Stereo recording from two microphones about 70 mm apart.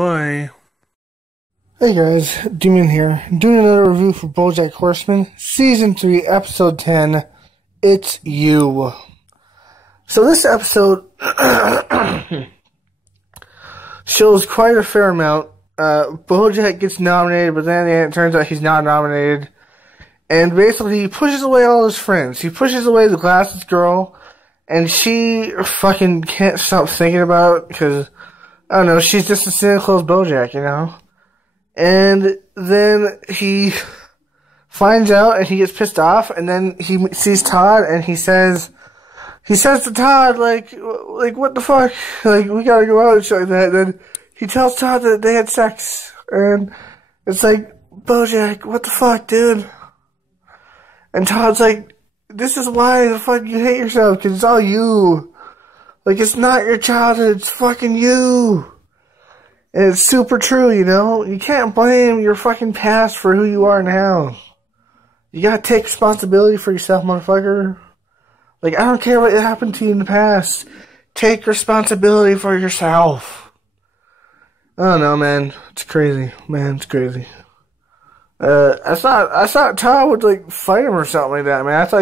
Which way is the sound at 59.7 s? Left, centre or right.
Right.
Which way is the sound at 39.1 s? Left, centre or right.
Right.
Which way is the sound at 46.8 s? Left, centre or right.
Right.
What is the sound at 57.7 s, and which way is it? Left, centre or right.
Speech, right.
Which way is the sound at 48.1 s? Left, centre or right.
Right.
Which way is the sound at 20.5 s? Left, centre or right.
Right.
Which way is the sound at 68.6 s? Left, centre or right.
Right.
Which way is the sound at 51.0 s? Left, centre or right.
Right.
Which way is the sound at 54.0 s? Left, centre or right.
Right.